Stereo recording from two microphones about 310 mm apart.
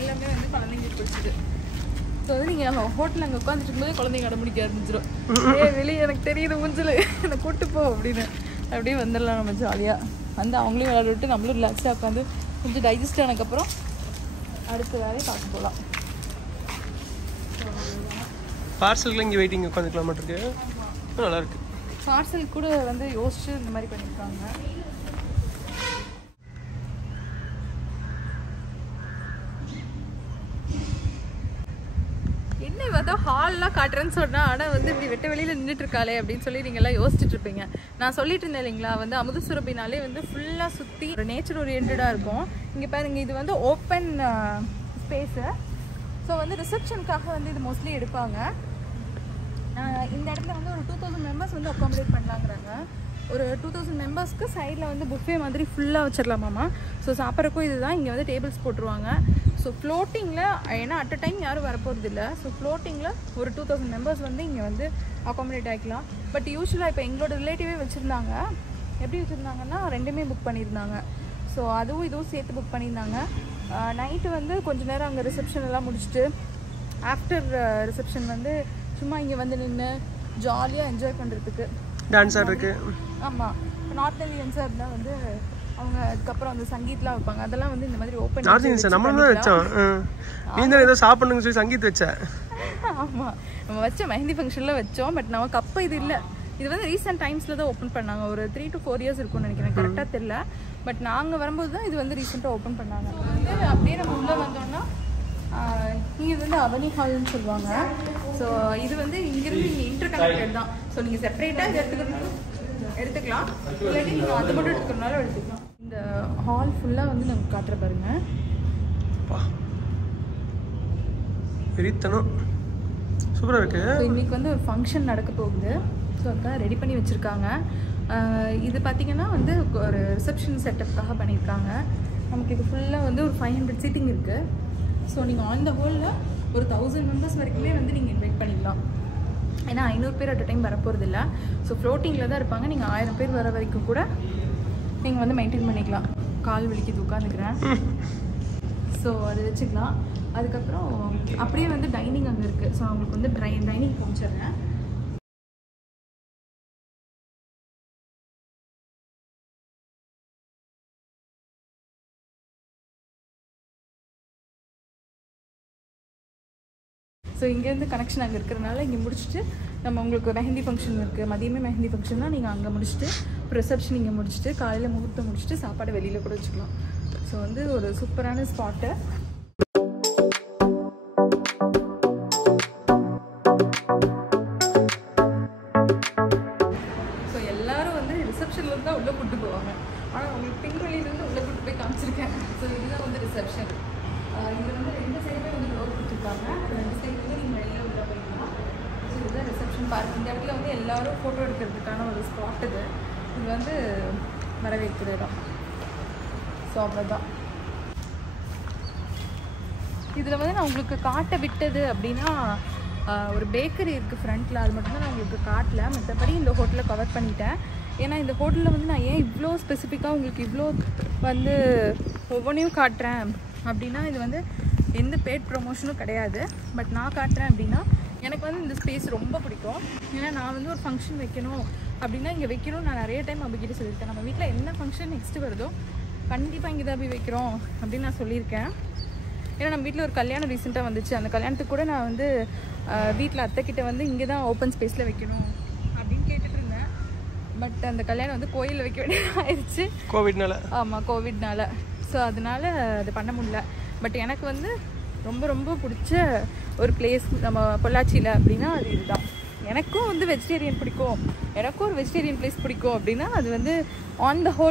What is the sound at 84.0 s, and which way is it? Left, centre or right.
Speech, centre.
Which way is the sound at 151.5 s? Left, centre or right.
Centre.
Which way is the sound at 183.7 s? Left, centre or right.
Centre.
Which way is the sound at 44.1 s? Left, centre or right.
Centre.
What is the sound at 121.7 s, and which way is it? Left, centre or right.
A woman's voice, centre.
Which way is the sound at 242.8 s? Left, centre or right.
Centre.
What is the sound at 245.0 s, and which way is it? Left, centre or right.
Speech, right.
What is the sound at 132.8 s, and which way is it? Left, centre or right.
A woman's voice, centre.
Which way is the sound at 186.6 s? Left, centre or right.
Centre.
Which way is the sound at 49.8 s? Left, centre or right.
Centre.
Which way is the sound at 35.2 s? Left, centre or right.
Centre.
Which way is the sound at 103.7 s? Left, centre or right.
Centre.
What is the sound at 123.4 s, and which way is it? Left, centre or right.
A woman's voice, centre.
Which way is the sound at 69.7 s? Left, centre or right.
Centre.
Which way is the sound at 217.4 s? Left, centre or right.
Centre.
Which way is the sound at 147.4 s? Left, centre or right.
Centre.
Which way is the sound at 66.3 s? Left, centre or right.
Centre.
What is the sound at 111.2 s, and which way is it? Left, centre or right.
A woman's voice, centre.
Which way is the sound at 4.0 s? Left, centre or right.
Right.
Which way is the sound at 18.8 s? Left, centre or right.
Centre.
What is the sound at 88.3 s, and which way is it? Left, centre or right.
Speech, centre.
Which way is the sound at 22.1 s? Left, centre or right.
Right.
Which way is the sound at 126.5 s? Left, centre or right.
Centre.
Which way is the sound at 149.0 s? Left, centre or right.
Centre.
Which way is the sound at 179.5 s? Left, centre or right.
Centre.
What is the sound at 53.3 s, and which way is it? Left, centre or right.
A woman's voice, centre.